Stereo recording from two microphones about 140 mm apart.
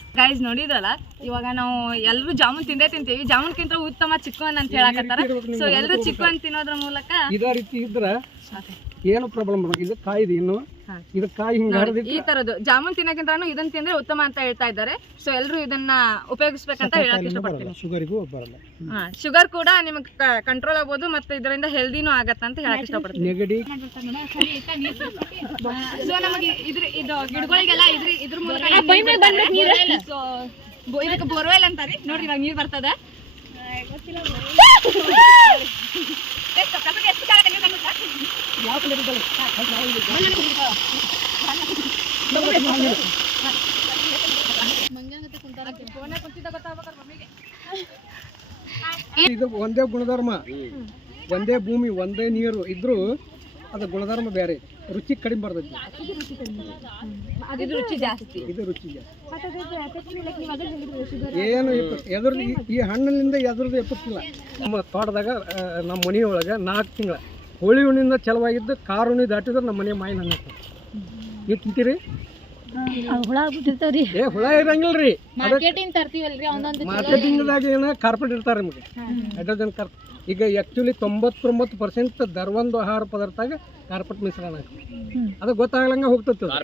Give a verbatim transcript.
Guys ನೋಡಿದ್ರಲ್ಲ, ಇವಾಗ ನಾವು ಎಲ್ಲರೂ ಜಾಮೂನ್ ತಿಂದೇ ತಿಂತೀವಿ. ಜಾಮೂನ್ಗಿಂತ ಉತ್ತಮ ಚಿಕ್ಕವನ್ ಅಂತ ಹೇಳಕತ್ತಾರ. ಸೊ ಎಲ್ಲರೂ ಚಿಕ್ಕವನ್ ತಿನ್ನೋದ್ರ ಮೂಲಕ ಇದೇ ರೀತಿ ಇದ್ರ ಏನು ಪ್ರಾಬ್ಲಮ್ ಬರೋದು. ಇದು ಕಾಯಿ ಇನ್ನು ಇದು ಕಾಯಿ ಹಿಂಗ ಈ ತರದ್ದು ಜಾಮೂನ್ ತಿನ್ನೋಕ್ಕಿಂತ ಇದನ್ನ ತಿಂದ್ರೆ ಉತ್ತಮ ಅಂತ ಹೇಳ್ತಾ ಇದ್ದಾರೆ. ಸೊ ಎಲ್ಲರೂ ಇದನ್ನ ಉಪಯೋಗಿಸ್ಬೇಕಂತ ಹೇಳಕ್ ಇಷ್ಟಪಡ್ತೀನಿ. ಶುಗರ್ಗೂ ಬರಲ್ಲ. ಹಾ, ಶುಗರ್ ಕೂಡ ನಿಮಗೆ ಕಂಟ್ರೋಲ್ ಆಗ್ಬೋದು ಮತ್ತು ಇದರಿಂದ ಹೆಲ್ದಿನೂ ಆಗತ್ತ ಅಂತ ಹೇಳಕ್ ಇಷ್ಟಪಡ್ತೀನಿ. ನೆಗಡಿ ಸೊ ನಮಗೆ ಇದ್ರ ಇದು ಗಿಡಗಳಿಗೆಲ್ಲ ಇದ್ರ ಇದ್ರ ಮೂಲಕ ಸೊ ಇದಕ್ಕೆ ಬೋರ್ವೆಲ್ ಅಂತಾರಿ ನೋಡ್ರಿ. ಇವಾಗ ನೀರು ಬರ್ತದ. ಇದು ಒಂದೇ ಗುಣಧರ್ಮ, ಒಂದೇ ಭೂಮಿ, ಒಂದೇ ನೀರು ಇದ್ರು ಅದು ಗುಣಧರ್ಮ ಬೇರೆ, ರುಚಿ ಕಡಿಮೆ ಬರ್ತೈತಿ. ಇದು ರುಚಿ ಜಾಸ್ತಿ. ಇದು ರುಚಿ ಜಾಸ್ತಿ. ಏನು ಎದ್ರ ಈ ಹಣ್ಣಿನಿಂದ ಎದ್ರದ್ದು ಎಪ್ಪತ್ತಿಲ್ಲ. ನಮ್ಮ ತೋಟದಾಗ ನಮ್ಮ ಮನೆಯೊಳಗೆ ನಾಲ್ಕು ತಿಂಗಳ ಹೋಳಿ ಹುಣ್ಣಿಂದ ಚಲವಾಗಿದ್ದು ಕಾರು ಹುಣ್ಣಿ ದಾಟಿದ್ರೆ ನಮ್ಮ ಮನೆ ಮಾಯಿನ ಹಣ್ಣು ನೀವು ತಿಂತೀರಿ? ಹುಳ ಆಗ್ಬಿಟ್ಟಿರ್ತಾವ್ರಿ. ಏ ಹುಳ ಇರಂಗಿಲ್ರಿ. ಮಾರ್ಕೆಟಿಂಗ್ದಾಗ ಏನ ಕಾರ್ಪೆಟ್ ಇರ್ತಾರೆ ನಿಮಗೆ ಹೈಡ್ರೋಜನ್ ಕಾರ್ಪ್. ಈಗ ಆ್ಯಕ್ಚುಲಿ ತೊಂಬತ್ತೊಂಬತ್ತು ಪರ್ಸೆಂಟ್ ದರ್ವೊಂದು ಆಹಾರ ಪದಾರ್ಥಾಗ ಕಾರ್ಪೆಟ್ ಮಿಶ್ರಣ ಅದು ಗೊತ್ತಾಗ್ಲಂಗೆ ಹೋಗ್ತದೆ.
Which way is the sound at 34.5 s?
50° right (ahead or behind).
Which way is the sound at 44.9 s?
60° right (ahead or behind).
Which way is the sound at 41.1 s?
20° left (ahead or behind).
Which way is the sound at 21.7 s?
30° left (ahead or behind).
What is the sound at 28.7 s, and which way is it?
A woman's voice, 55° right (ahead or behind).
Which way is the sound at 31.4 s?
10° right (ahead or behind).